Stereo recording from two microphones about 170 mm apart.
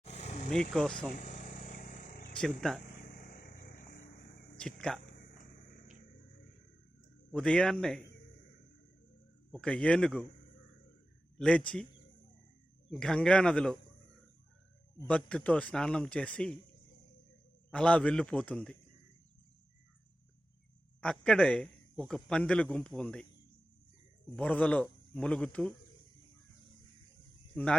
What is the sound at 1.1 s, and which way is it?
Vehicle, 50° left (ahead or behind).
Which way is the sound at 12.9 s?
5° left (ahead or behind).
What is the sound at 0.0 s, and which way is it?
Vehicle, 40° left (ahead or behind).